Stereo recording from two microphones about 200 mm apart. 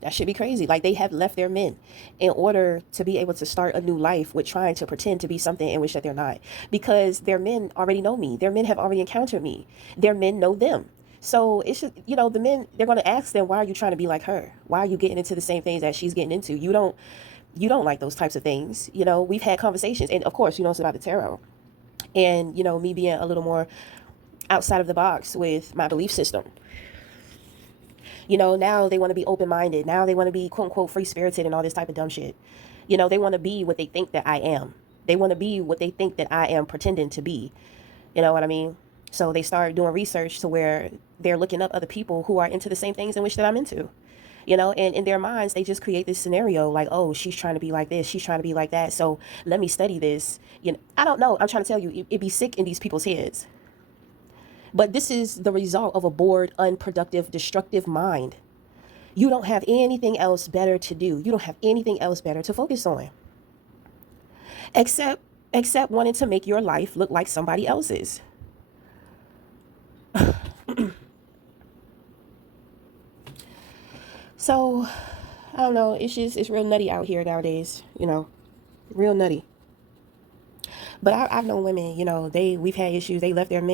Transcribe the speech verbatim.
That should be crazy. Like, they have left their men in order to be able to start a new life with trying to pretend to be something in which that they're not, because their men already know me. Their men have already encountered me. Their men know them. So it's just, you know, the men, they're going to ask them, why are you trying to be like her? Why are you getting into the same things that she's getting into? You don't, you don't like those types of things. You know, we've had conversations, and of course, you know, it's about the tarot, and, you know, me being a little more outside of the box with my belief system. You know, now they want to be open-minded. Now they want to be, quote unquote, free-spirited and all this type of dumb shit. You know, they want to be what they think that I am. They want to be what they think that I am pretending to be. You know what I mean? So they start doing research to where they're looking up other people who are into the same things in which that I'm into. You know, and in their minds, they just create this scenario like, oh, she's trying to be like this. She's trying to be like that. So let me study this. You know, I don't know. I'm trying to tell you, it, it'd be sick in these people's heads. But this is the result of a bored, unproductive, destructive mind. You don't have anything else better to do. You don't have anything else better to focus on. Except, except wanting to make your life look like somebody else's. So, I don't know. It's just, it's real nutty out here nowadays. You know, real nutty. But I, I've known women, you know, they, we've had issues. They left their men.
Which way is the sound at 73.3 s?
40° right (ahead or behind).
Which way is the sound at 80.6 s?
35° right (ahead or behind).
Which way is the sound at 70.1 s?
35° right (ahead or behind).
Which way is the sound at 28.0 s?
40° right (ahead or behind).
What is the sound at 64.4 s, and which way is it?
A woman's voice, 35° right (ahead or behind).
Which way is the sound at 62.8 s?
35° right (ahead or behind).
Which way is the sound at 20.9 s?
35° right (ahead or behind).